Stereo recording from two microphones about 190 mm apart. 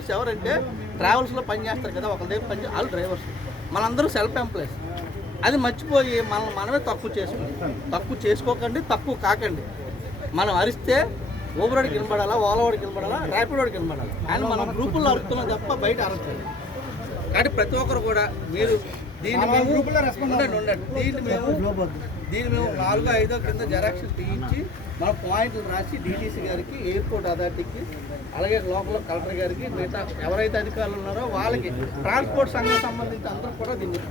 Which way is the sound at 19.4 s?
40° left (ahead or behind).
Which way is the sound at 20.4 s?
65° left (ahead or behind).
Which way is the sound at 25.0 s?
50° left (ahead or behind).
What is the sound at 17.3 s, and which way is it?
A man's voice, 55° left (ahead or behind).